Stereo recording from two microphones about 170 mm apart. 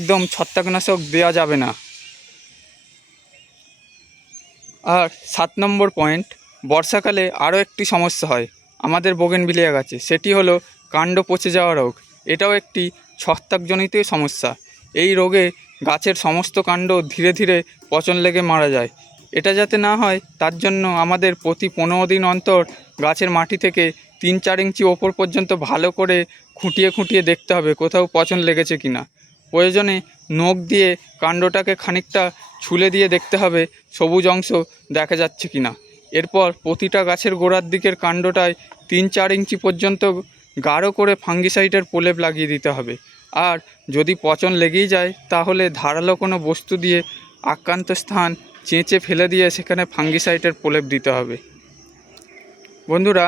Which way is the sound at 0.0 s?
15° left (ahead or behind).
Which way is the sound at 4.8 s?
20° left (ahead or behind).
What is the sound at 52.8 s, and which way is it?
A man's voice, 15° left (ahead or behind).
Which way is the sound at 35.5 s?
20° left (ahead or behind).